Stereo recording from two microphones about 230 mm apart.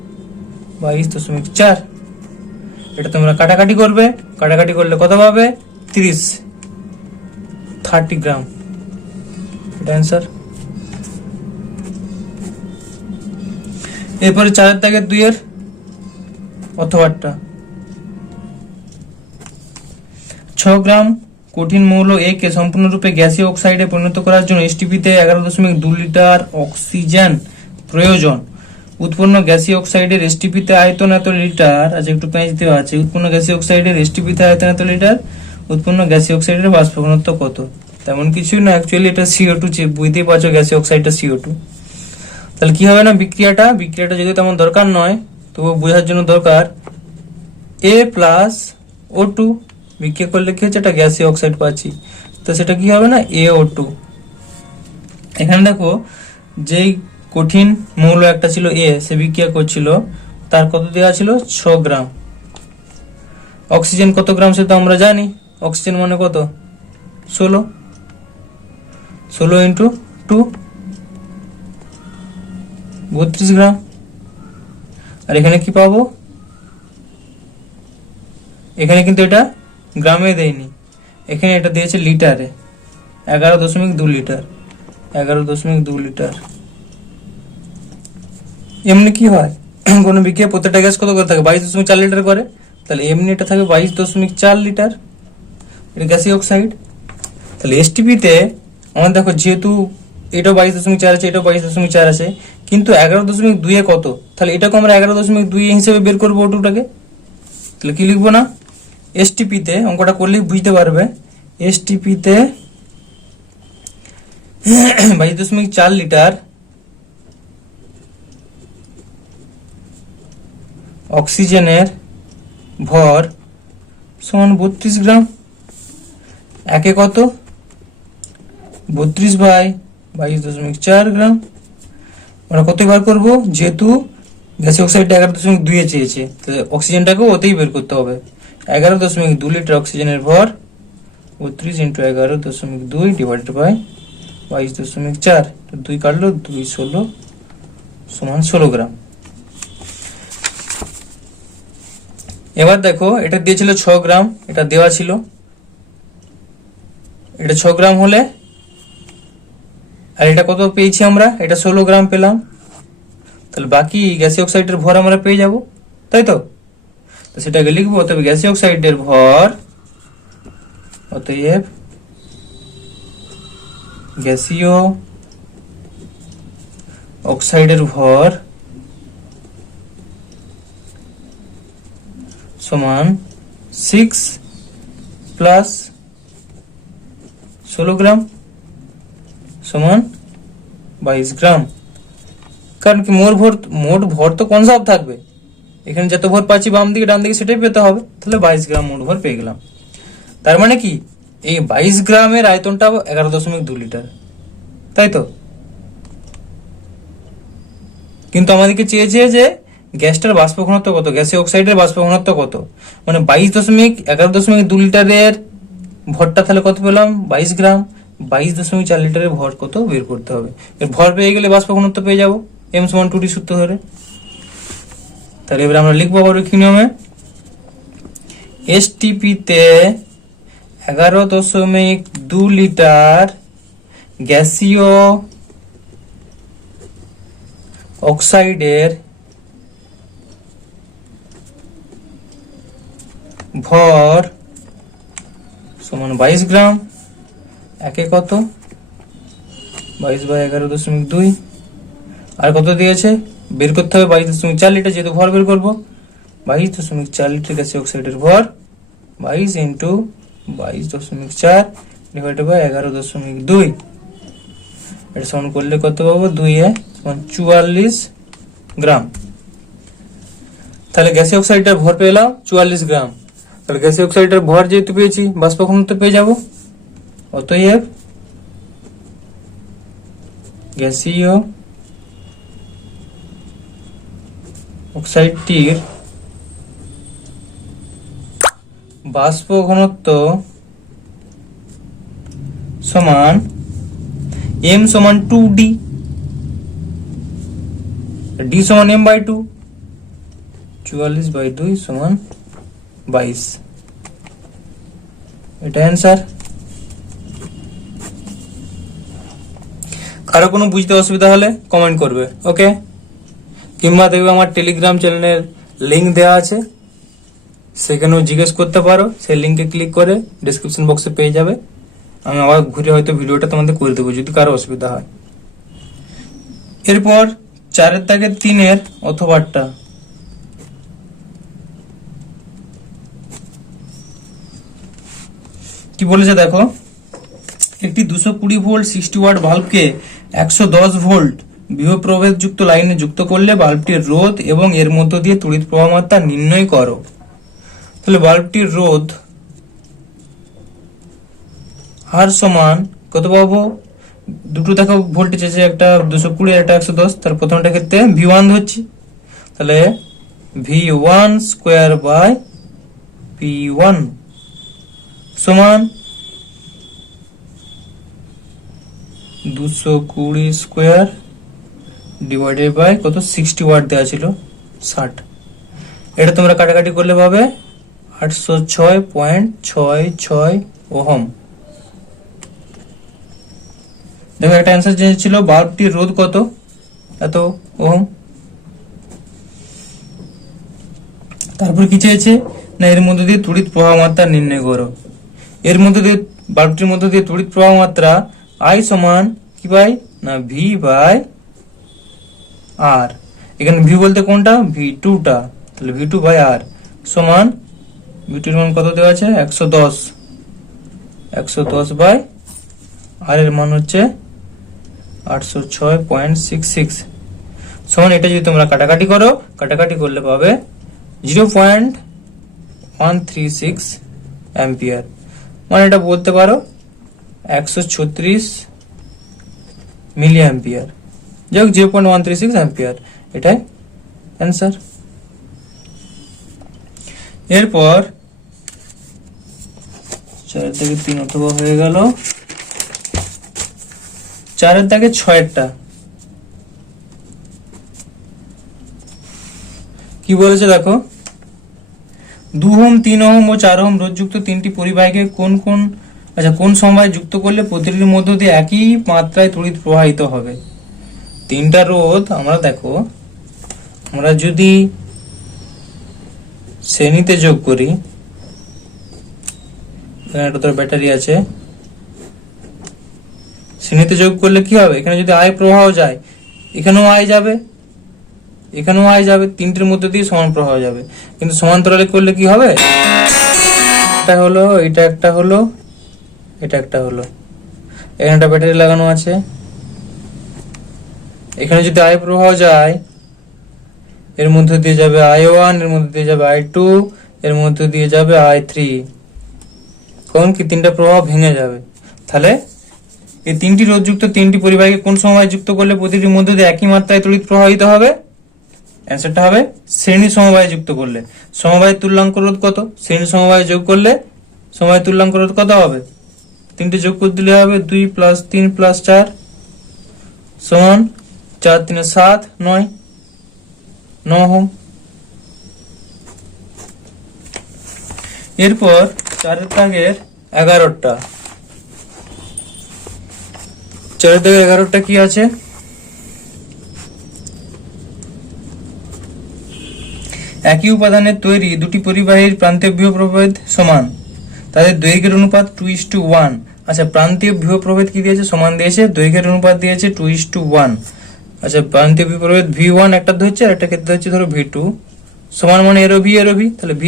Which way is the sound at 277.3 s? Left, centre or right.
Right.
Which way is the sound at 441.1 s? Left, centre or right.
Right.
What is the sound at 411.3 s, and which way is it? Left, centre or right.
A man's voice, right.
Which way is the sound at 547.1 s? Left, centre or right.
Right.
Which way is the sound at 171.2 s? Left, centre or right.
Right.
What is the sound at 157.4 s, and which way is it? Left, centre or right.
Speech, right.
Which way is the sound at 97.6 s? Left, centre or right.
Right.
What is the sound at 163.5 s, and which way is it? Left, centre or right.
Speech, right.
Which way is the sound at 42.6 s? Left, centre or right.
Right.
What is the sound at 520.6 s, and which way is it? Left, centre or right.
Speech, right.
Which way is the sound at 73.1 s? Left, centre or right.
Right.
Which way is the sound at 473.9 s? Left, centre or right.
Right.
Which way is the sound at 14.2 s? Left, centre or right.
Right.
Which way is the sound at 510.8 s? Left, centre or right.
Right.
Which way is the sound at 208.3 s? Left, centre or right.
Right.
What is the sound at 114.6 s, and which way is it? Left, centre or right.
Speech, right.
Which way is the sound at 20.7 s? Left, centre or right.
Right.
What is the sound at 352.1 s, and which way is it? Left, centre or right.
Speech, right.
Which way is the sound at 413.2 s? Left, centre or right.
Right.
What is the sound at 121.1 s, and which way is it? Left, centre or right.
Speech, right.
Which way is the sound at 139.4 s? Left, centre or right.
Right.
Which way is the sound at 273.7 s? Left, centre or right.
Centre.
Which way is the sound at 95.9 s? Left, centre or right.
Right.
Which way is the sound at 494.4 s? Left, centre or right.
Right.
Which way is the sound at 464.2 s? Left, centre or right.
Right.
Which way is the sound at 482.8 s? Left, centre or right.
Left.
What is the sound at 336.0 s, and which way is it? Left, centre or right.
Speech, right.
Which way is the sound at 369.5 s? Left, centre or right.
Right.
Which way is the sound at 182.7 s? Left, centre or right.
Right.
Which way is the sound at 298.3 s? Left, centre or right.
Right.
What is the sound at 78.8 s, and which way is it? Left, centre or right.
Speech, right.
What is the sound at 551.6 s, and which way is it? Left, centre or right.
A man's voice, right.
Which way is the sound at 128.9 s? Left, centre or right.
Right.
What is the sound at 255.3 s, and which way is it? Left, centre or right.
Speech, right.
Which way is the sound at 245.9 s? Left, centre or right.
Right.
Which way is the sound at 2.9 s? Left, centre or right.
Right.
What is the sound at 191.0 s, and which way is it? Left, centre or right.
Speech, right.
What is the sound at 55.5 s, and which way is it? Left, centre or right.
Speech, right.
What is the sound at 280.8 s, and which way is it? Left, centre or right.
Speech, right.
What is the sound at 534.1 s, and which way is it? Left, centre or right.
A man's voice, right.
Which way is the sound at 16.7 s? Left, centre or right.
Right.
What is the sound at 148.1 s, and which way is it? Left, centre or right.
Speech, right.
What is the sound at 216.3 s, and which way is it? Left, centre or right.
A man's voice, right.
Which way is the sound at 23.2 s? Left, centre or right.
Right.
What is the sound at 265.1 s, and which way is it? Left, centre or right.
Speech, right.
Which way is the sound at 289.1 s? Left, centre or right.
Right.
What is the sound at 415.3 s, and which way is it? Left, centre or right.
A man's voice, right.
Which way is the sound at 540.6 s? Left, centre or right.
Right.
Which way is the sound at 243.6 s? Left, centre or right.
Right.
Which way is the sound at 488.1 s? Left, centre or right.
Right.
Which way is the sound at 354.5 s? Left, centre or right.
Right.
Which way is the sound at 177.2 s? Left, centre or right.
Right.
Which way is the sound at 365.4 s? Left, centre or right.
Right.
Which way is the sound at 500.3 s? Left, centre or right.
Right.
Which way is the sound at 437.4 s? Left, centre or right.
Right.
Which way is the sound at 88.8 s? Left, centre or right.
Right.